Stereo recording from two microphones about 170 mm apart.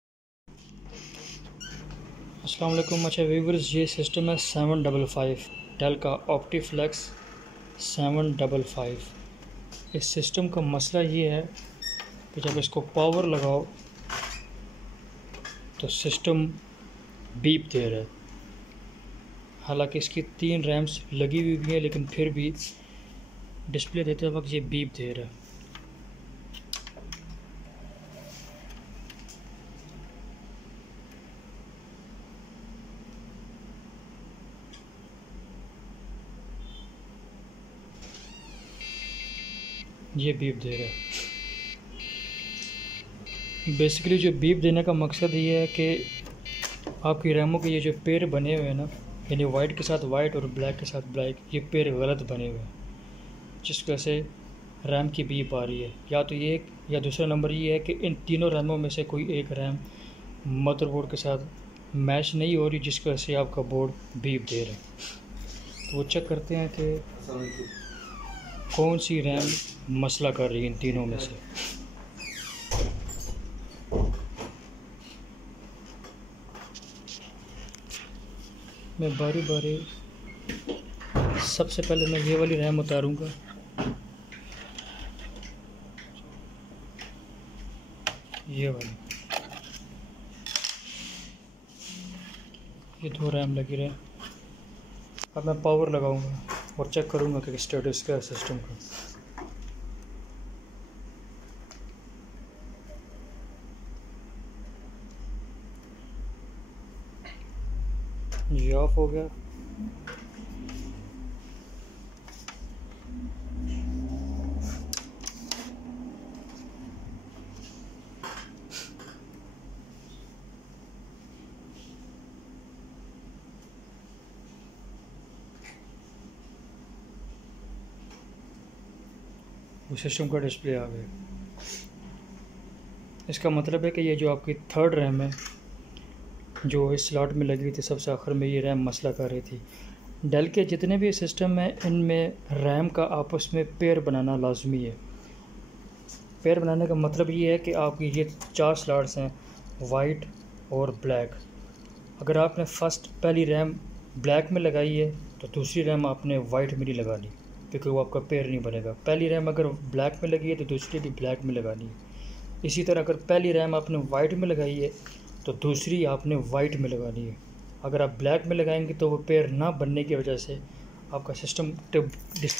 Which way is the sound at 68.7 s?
5° right (ahead or behind).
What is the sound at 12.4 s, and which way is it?
Speech, 5° right (ahead or behind).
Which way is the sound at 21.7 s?
Centre (ahead or behind).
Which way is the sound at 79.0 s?
5° right (ahead or behind).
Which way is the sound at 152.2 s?
Centre (ahead or behind).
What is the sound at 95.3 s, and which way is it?
Speech, 5° right (ahead or behind).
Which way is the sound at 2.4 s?
Centre (ahead or behind).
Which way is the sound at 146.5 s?
5° right (ahead or behind).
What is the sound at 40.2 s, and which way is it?
Speech, 5° right (ahead or behind).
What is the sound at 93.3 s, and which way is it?
Speech, centre (ahead or behind).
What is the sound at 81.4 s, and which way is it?
Speech, centre (ahead or behind).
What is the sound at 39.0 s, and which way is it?
Buzzer, 20° left (ahead or behind).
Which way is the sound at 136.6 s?
10° right (ahead or behind).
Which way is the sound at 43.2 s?
20° left (ahead or behind).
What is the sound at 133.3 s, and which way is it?
Speech, 5° right (ahead or behind).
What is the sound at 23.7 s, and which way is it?
Speech, centre (ahead or behind).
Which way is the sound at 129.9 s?
5° right (ahead or behind).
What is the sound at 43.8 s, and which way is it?
Speech, 5° right (ahead or behind).